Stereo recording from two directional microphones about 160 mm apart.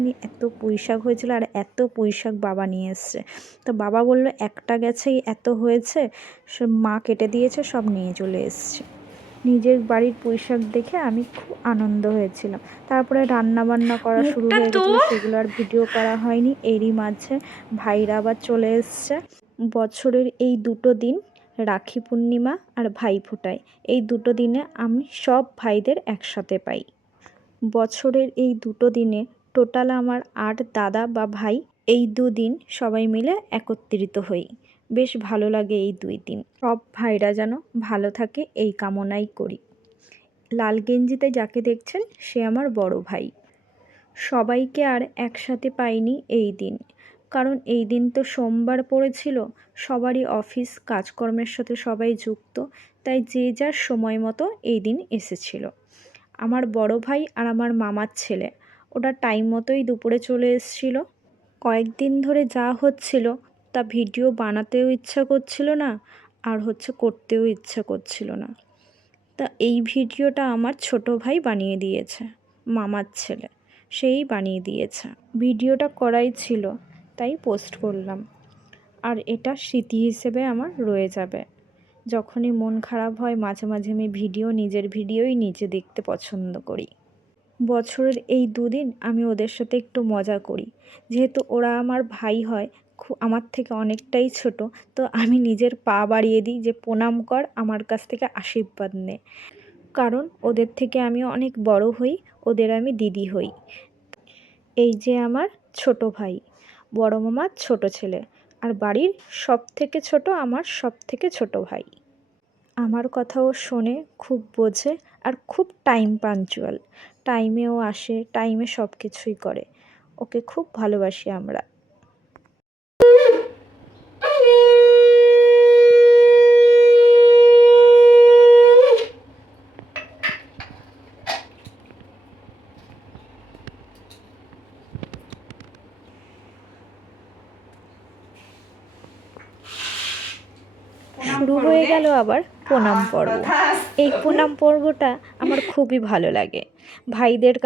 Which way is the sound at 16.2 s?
5° right (ahead or behind).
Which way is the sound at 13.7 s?
10° left (ahead or behind).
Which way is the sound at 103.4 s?
35° left (ahead or behind).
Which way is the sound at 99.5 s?
10° right (ahead or behind).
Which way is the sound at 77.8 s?
10° right (ahead or behind).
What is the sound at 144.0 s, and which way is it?
A woman's voice, centre (ahead or behind).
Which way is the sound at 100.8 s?
10° right (ahead or behind).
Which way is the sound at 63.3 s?
5° right (ahead or behind).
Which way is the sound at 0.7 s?
10° right (ahead or behind).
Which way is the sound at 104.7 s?
5° right (ahead or behind).